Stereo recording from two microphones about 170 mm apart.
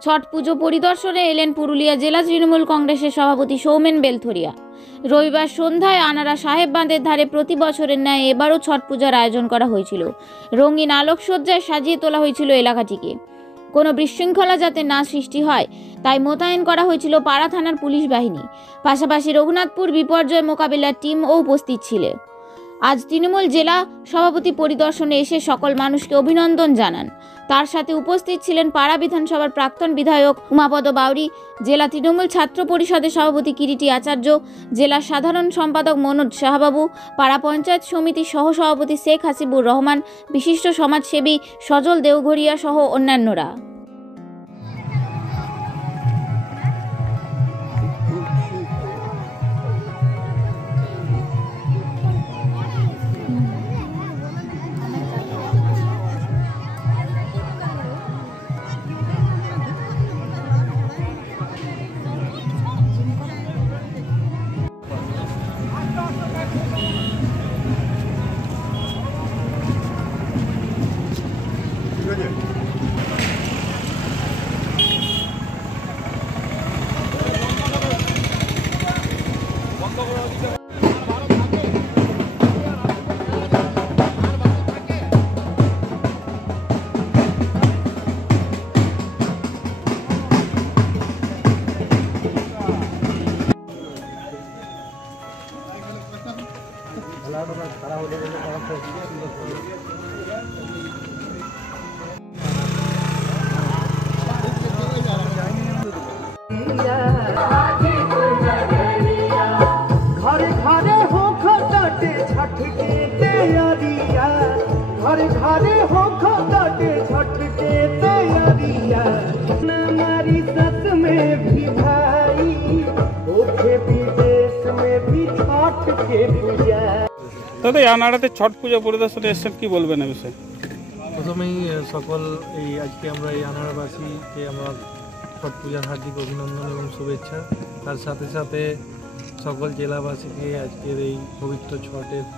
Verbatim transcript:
ছট পুজো পরিদর্শনে এলেন পুরুলিয়া জেলা তৃণমূল কংগ্রেসের সভাপতি সৌমেন বেলথরিয়া। রবিবার সন্ধ্যায় আনারা সাহেব বাঁধের ধারে প্রতি বছরের ন্যায় এবারও ছট পূজার আয়োজন করা হয়েছিল। রঙিন আলোকসজ্জায় সাজিয়ে তোলা হয়েছিল এলাকাটিকে। কোনো বিশৃঙ্খলা যাতে না সৃষ্টি হয় তাই মোতায়েন করা হয়েছিল পাড়া থানার পুলিশ বাহিনী। পাশাপাশি রঘুনাথপুর বিপর্যয় মোকাবিলার টিমও উপস্থিত ছিল। আজ তৃণমূল জেলা সভাপতি পরিদর্শনে এসে সকল মানুষকে অভিনন্দন জানান। তার সাথে উপস্থিত ছিলেন পাড়া বিধানসভার প্রাক্তন বিধায়ক উমাপদ বাউরি, জেলা তৃণমূল ছাত্র পরিষদের সভাপতি কিরিটি আচার্য, জেলা সাধারণ সম্পাদক মনোজ শাহবাবু, পাড়া পঞ্চায়েত সমিতির সহসভাপতি শেখ হাসিবুর রহমান, বিশিষ্ট সমাজসেবী সজল দেওঘরিয়া সহ অন্যান্যরা। घरे घरे हो खटे छठ के तैयारिया, घरे घरे हो खटे छठ के तैयारिया। हमारी सस में भी भाई ओखे विदेश में भी छठ के पूजा। দাদা আনাড়াতে ছট পূজা পরিদর্শনে এসেছেন, কি বলবেন এই বিষয়ে? প্রথমেই সকল এই আজকে আমরা এই আনাড়াবাসীকে আমরা ছট পূজার হার্দিক অভিনন্দন এবং শুভেচ্ছা। তার সাথে সাথে সকল জেলাবাসীকে আজকের এই পবিত্র ছটের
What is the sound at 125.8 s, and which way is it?
Music, 65° right (ahead or behind).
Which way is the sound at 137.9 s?
10° left (ahead or behind).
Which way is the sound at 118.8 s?
55° right (ahead or behind).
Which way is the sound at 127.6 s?
10° right (ahead or behind).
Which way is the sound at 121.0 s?
55° right (ahead or behind).